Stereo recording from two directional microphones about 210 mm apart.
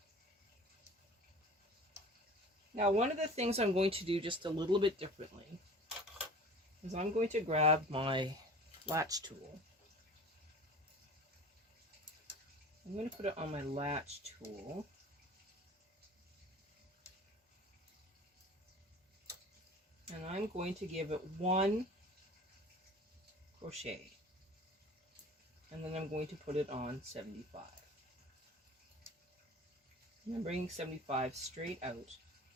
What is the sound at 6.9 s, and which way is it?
Speech, 35° right (ahead or behind).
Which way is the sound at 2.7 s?
30° right (ahead or behind).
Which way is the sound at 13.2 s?
30° right (ahead or behind).